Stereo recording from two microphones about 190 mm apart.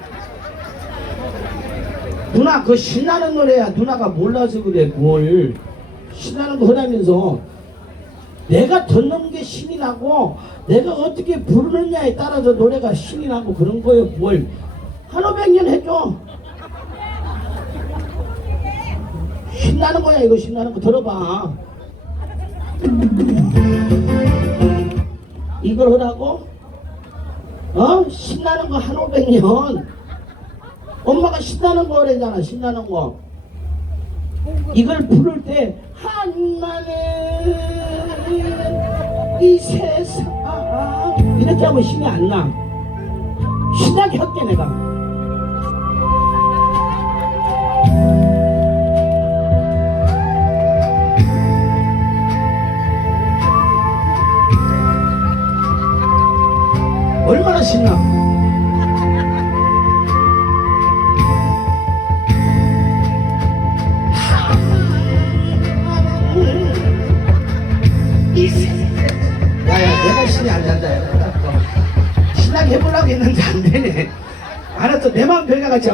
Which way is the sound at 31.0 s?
35° right (ahead or behind).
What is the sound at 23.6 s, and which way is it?
Music, centre (ahead or behind).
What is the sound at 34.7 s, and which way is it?
A man's voice, 35° right (ahead or behind).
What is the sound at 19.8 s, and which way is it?
A man's voice, 45° right (ahead or behind).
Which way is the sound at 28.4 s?
40° right (ahead or behind).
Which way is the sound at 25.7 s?
35° right (ahead or behind).